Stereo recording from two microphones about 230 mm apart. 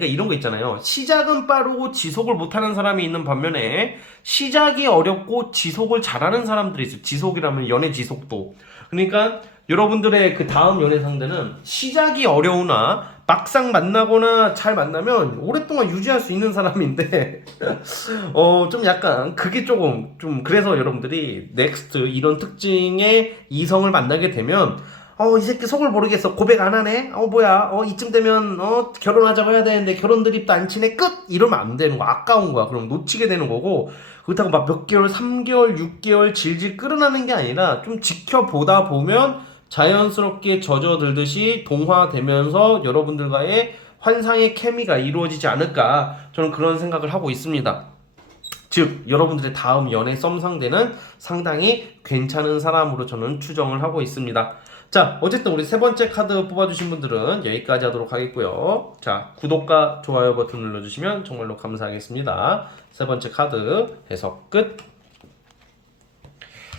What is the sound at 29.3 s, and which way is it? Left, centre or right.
Speech, left.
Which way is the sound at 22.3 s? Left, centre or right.
Left.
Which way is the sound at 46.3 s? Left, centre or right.
Centre.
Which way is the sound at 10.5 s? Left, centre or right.
Left.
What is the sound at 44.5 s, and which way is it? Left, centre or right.
Speech, centre.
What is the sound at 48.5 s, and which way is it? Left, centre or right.
Speech, centre.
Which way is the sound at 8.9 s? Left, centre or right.
Centre.